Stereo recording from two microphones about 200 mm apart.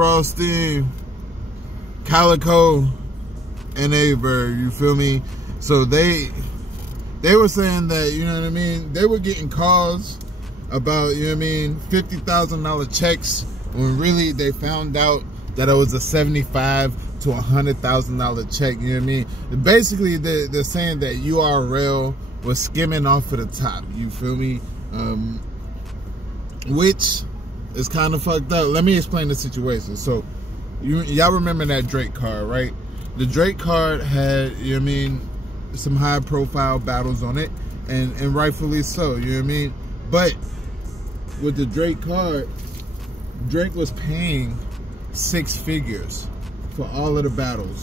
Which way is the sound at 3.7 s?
20° right (ahead or behind).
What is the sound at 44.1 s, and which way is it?
Speech, 15° right (ahead or behind).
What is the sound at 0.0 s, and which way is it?
Speech, 10° right (ahead or behind).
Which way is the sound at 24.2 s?
30° right (ahead or behind).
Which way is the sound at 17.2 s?
20° right (ahead or behind).